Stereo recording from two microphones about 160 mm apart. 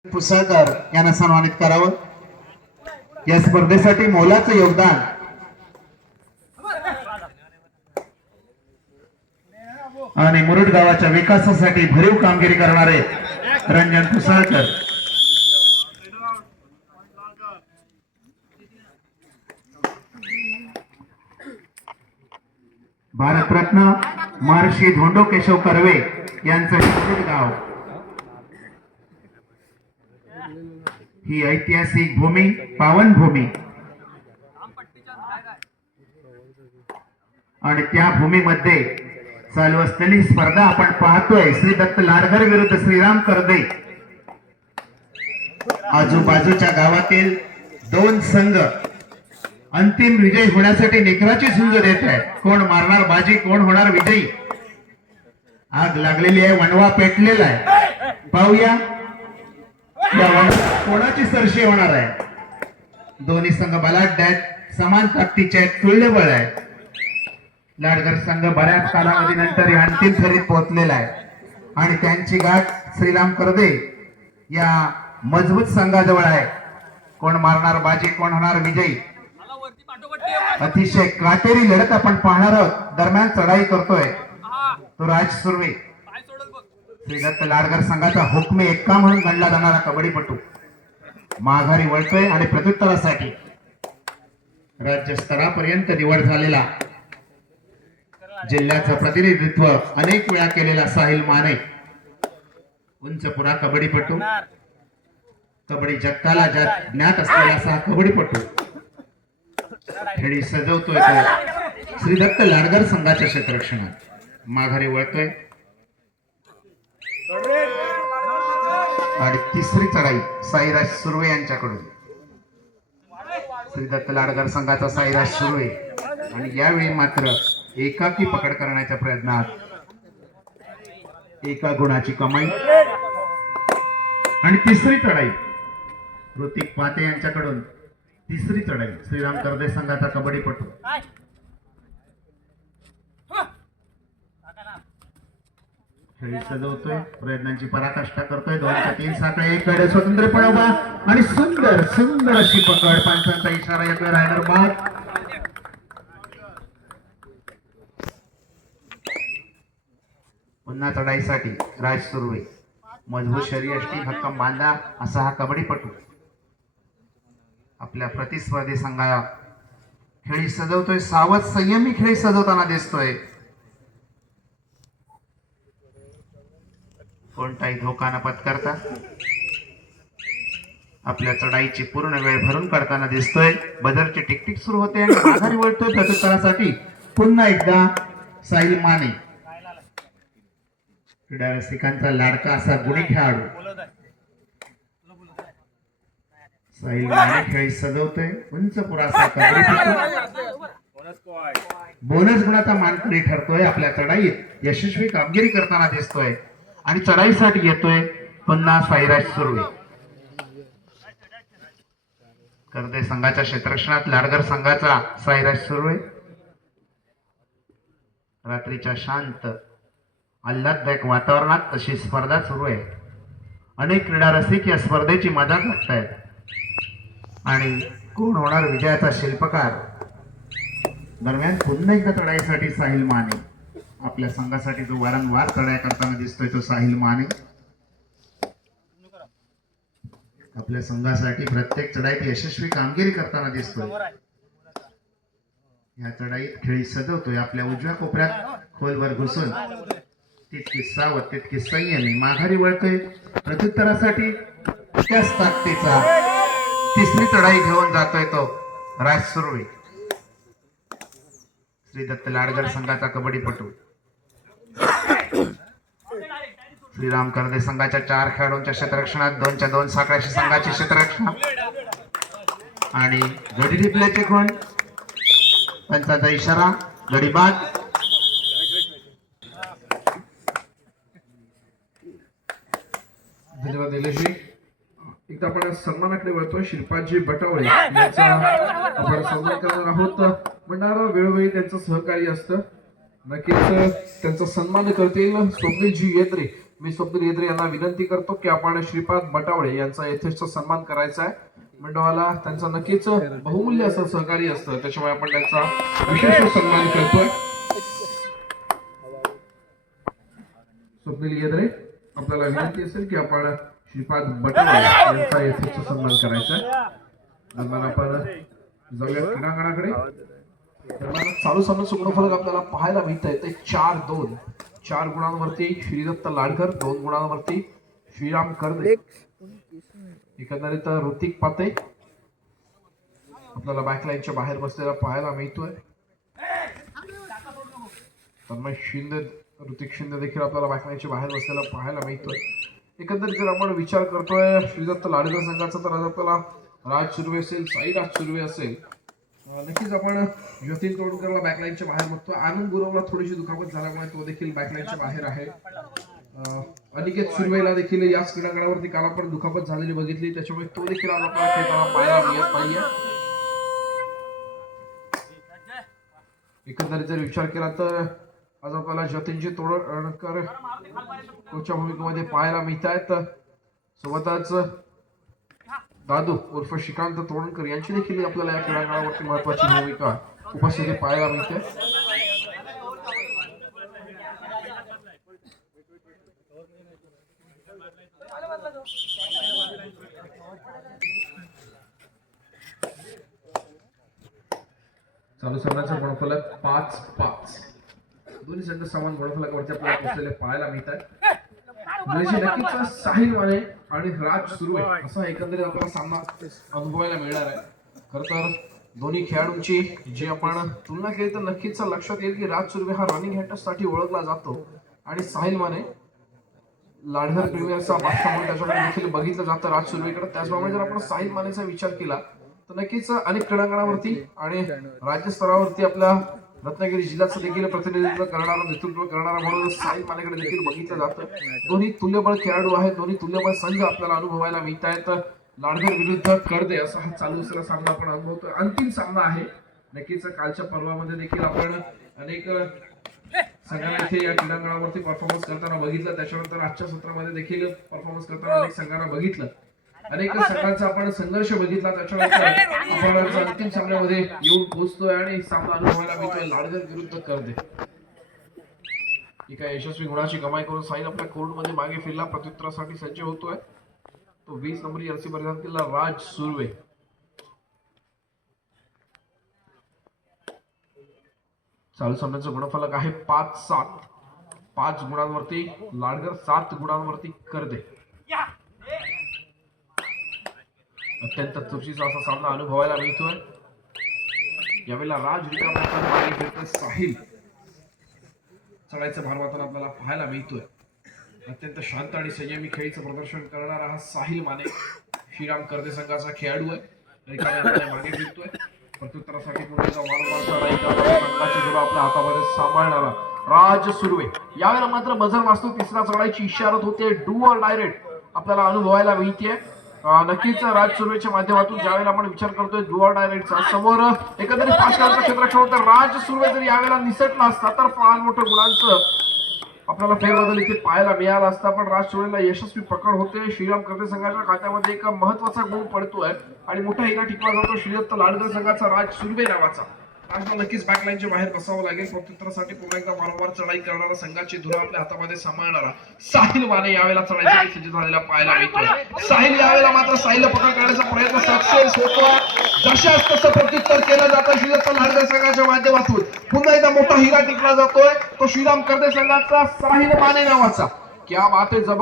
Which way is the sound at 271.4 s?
55° left (ahead or behind).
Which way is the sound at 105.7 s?
90° right.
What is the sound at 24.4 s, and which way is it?
A man's voice, 50° right (ahead or behind).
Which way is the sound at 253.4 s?
90° right.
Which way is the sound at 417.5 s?
15° right (ahead or behind).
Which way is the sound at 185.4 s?
30° right (ahead or behind).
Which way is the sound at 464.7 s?
20° right (ahead or behind).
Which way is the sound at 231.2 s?
50° right (ahead or behind).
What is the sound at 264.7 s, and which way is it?
Throat clearing, 15° left (ahead or behind).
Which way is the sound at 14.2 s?
90° right.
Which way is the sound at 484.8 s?
45° right (ahead or behind).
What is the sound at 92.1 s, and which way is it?
Speech, 30° right (ahead or behind).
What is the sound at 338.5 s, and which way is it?
Speech, 15° right (ahead or behind).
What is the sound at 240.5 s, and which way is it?
Speech, 90° right.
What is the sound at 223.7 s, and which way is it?
A man's voice, 30° right (ahead or behind).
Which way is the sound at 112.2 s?
80° right.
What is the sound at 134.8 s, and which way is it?
Speech, 90° right.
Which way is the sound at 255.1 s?
50° right (ahead or behind).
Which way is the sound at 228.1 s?
15° right (ahead or behind).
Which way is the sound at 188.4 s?
60° right (ahead or behind).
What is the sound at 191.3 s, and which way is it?
A man's voice, 75° right (ahead or behind).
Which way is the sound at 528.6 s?
65° right (ahead or behind).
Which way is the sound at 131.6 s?
35° right (ahead or behind).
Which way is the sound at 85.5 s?
10° right (ahead or behind).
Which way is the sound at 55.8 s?
90° right.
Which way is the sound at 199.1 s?
20° right (ahead or behind).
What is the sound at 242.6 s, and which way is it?
Speech, 90° right.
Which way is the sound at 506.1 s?
30° right (ahead or behind).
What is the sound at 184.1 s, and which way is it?
Speech, 25° right (ahead or behind).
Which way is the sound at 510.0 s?
30° right (ahead or behind).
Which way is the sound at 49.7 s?
90° right.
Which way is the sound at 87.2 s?
20° right (ahead or behind).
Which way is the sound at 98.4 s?
90° right.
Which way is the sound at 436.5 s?
80° right.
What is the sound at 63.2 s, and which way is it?
A man's voice, 75° right (ahead or behind).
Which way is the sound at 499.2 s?
90° right.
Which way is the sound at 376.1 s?
20° right (ahead or behind).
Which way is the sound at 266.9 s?
20° right (ahead or behind).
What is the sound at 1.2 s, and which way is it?
Speech, 80° right.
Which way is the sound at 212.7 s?
25° right (ahead or behind).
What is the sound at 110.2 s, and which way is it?
Speech, 90° right.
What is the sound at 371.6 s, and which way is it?
A man's voice, 20° right (ahead or behind).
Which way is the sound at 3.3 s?
65° right (ahead or behind).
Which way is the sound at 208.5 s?
25° right (ahead or behind).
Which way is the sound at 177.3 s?
20° right (ahead or behind).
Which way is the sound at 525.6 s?
35° right (ahead or behind).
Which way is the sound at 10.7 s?
90° right.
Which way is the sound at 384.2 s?
35° left (ahead or behind).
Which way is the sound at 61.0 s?
90° right.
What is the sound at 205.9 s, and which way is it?
Speech, 40° right (ahead or behind).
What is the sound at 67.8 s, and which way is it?
A man's voice, 60° right (ahead or behind).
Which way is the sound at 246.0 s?
90° right.